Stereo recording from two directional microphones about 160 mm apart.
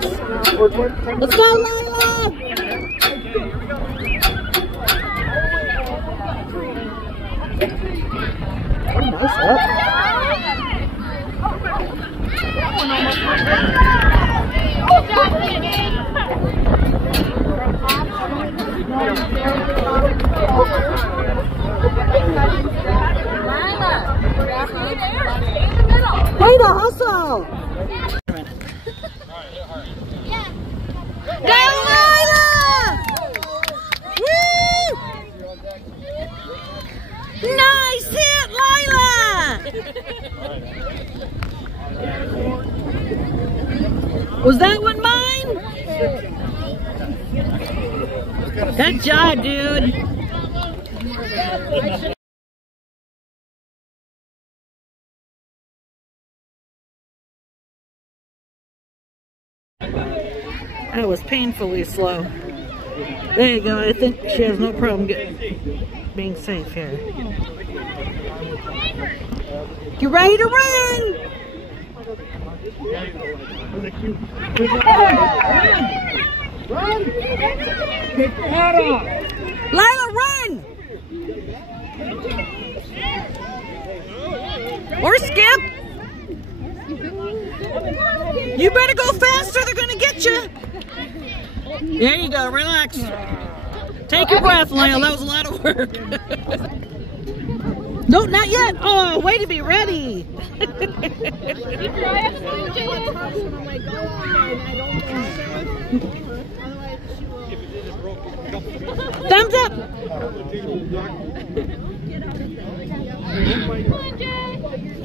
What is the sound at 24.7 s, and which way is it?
Hubbub, 20° left (ahead or behind).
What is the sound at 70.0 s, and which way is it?
Speech, 20° left (ahead or behind).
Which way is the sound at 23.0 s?
5° left (ahead or behind).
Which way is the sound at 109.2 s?
30° left (ahead or behind).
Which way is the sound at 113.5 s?
20° left (ahead or behind).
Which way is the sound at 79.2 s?
15° left (ahead or behind).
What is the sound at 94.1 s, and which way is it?
Speech, 20° left (ahead or behind).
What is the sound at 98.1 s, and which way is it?
Speech, 25° left (ahead or behind).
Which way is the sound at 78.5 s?
45° right (ahead or behind).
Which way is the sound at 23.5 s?
25° left (ahead or behind).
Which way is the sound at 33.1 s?
65° right (ahead or behind).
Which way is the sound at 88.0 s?
20° left (ahead or behind).